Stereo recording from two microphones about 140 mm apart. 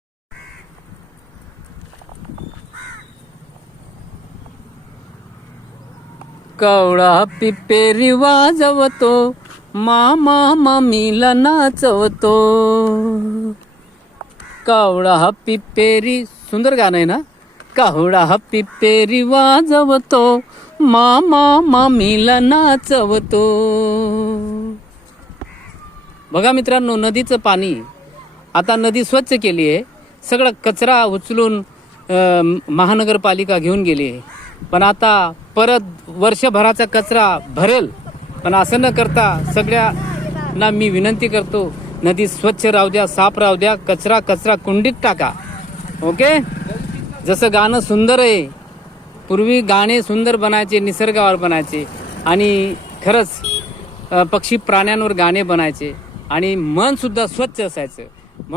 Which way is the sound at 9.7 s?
35° left (ahead or behind).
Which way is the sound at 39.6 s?
45° left (ahead or behind).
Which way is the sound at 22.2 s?
60° left (ahead or behind).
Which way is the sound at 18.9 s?
40° left (ahead or behind).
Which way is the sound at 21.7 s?
35° left (ahead or behind).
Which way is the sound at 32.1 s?
50° left (ahead or behind).